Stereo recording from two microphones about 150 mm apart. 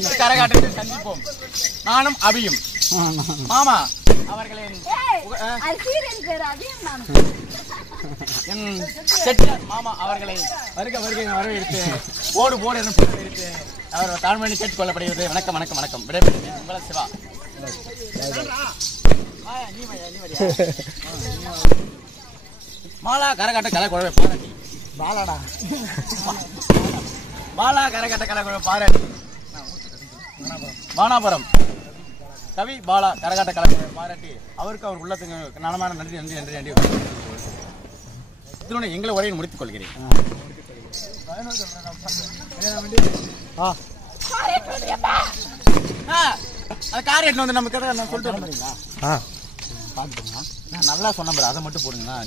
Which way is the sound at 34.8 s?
Centre (ahead or behind).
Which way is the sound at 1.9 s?
Centre (ahead or behind).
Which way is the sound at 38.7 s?
5° right (ahead or behind).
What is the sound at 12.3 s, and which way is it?
A man's voice, centre (ahead or behind).